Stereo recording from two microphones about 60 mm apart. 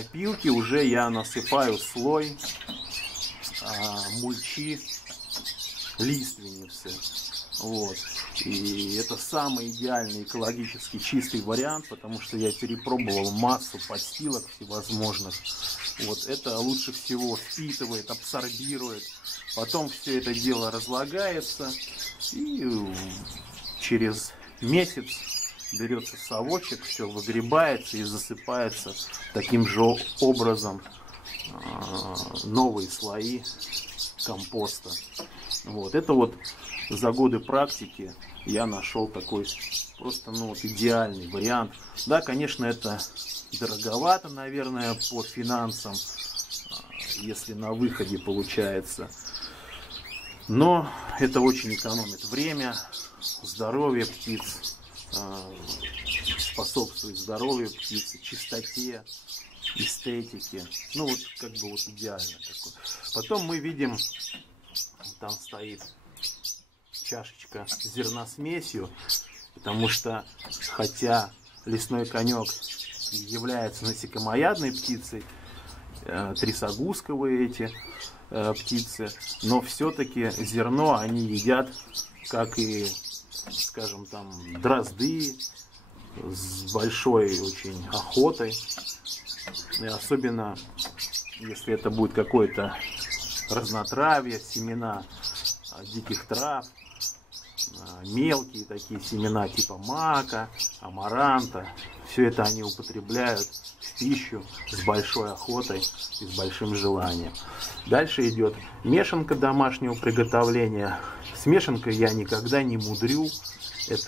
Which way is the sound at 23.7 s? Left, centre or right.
Centre.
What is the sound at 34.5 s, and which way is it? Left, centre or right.
Speech, left.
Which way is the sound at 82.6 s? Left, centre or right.
Centre.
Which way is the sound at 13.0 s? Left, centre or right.
Centre.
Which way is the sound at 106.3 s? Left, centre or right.
Centre.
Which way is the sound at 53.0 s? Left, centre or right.
Centre.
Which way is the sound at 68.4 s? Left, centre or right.
Centre.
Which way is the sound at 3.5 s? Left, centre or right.
Centre.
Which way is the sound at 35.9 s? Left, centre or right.
Centre.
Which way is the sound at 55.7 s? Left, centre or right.
Centre.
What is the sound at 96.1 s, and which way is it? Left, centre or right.
Speech, centre.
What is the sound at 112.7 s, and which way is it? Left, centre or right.
Speech, centre.